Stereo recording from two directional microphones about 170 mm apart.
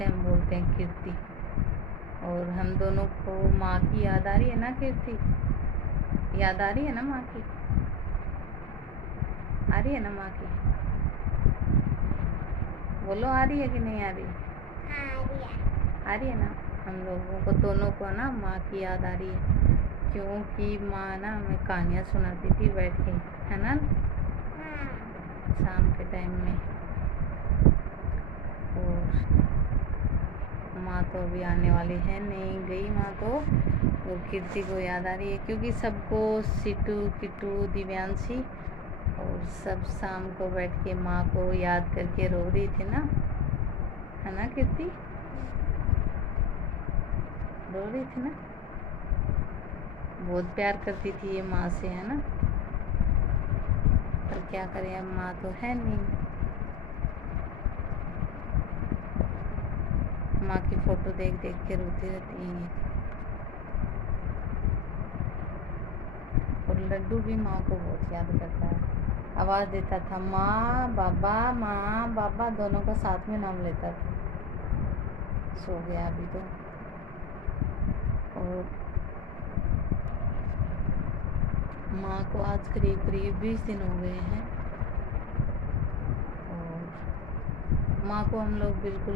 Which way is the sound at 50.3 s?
5° right (ahead or behind).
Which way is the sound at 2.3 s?
Centre (ahead or behind).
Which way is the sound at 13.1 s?
10° right (ahead or behind).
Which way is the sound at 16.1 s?
10° right (ahead or behind).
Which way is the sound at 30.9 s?
5° left (ahead or behind).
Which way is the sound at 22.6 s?
Centre (ahead or behind).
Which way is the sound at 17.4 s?
Centre (ahead or behind).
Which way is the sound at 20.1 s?
Centre (ahead or behind).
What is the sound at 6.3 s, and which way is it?
A woman's voice, 10° right (ahead or behind).